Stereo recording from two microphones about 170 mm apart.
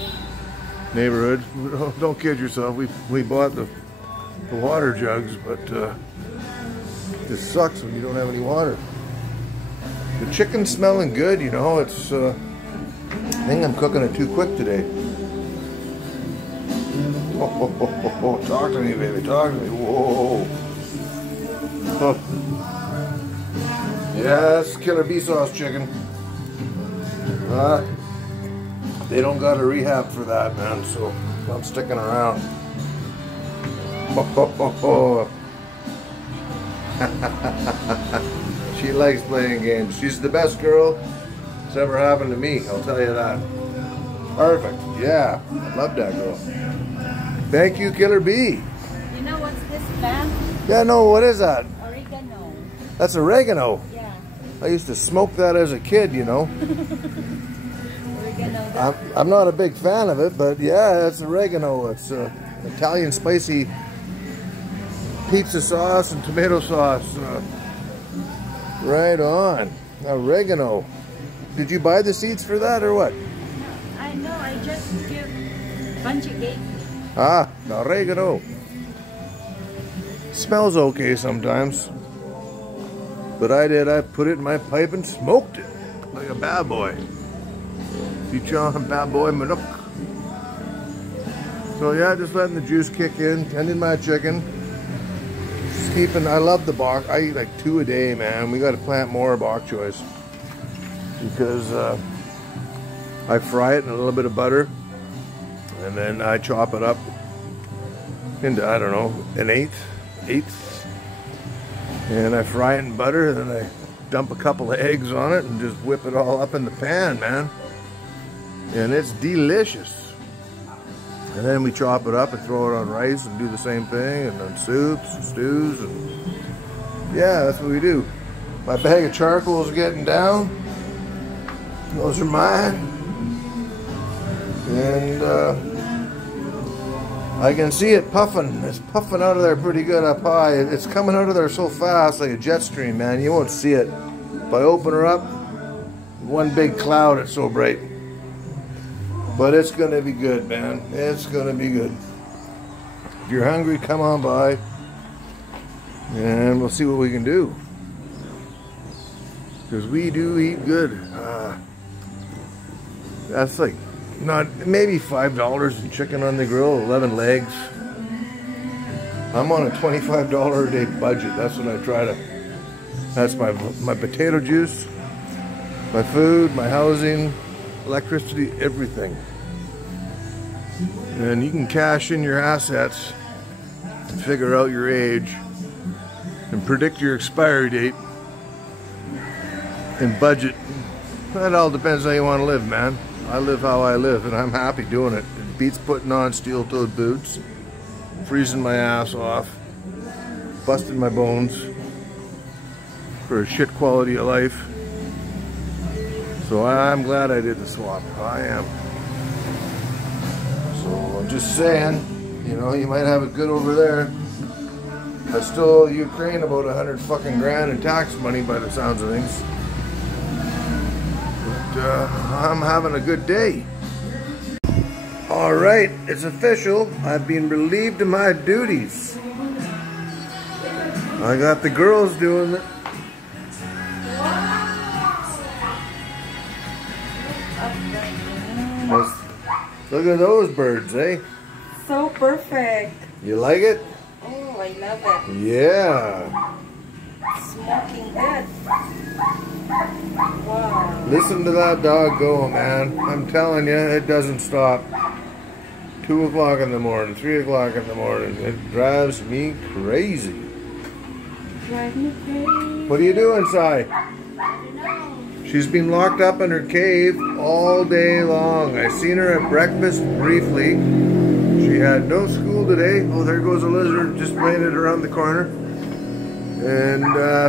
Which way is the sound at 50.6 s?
20° right (ahead or behind).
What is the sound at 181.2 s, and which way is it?
A man's voice, 5° right (ahead or behind).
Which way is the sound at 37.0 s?
5° right (ahead or behind).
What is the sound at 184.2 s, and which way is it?
Speech, 5° right (ahead or behind).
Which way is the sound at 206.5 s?
10° right (ahead or behind).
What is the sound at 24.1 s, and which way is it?
Speech, 5° right (ahead or behind).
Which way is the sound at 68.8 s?
25° right (ahead or behind).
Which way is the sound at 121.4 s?
15° right (ahead or behind).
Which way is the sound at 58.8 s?
25° right (ahead or behind).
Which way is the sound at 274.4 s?
5° left (ahead or behind).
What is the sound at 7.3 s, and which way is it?
Speech, 20° right (ahead or behind).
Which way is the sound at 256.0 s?
15° right (ahead or behind).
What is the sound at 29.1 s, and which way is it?
Speech, 10° right (ahead or behind).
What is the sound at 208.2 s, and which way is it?
Speech, 15° right (ahead or behind).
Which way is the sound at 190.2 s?
5° right (ahead or behind).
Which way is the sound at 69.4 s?
25° right (ahead or behind).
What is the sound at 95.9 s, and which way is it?
Speech, 20° right (ahead or behind).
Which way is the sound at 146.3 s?
10° left (ahead or behind).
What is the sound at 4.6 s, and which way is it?
Speech, 10° right (ahead or behind).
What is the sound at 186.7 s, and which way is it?
Speech, 5° right (ahead or behind).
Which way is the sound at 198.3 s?
5° right (ahead or behind).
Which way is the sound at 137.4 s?
5° left (ahead or behind).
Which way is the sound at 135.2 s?
15° left (ahead or behind).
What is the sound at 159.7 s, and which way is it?
A man's voice, 10° left (ahead or behind).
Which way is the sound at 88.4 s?
10° right (ahead or behind).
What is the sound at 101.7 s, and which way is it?
Speech, 15° right (ahead or behind).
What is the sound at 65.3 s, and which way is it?
Speech, 25° right (ahead or behind).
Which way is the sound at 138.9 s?
5° left (ahead or behind).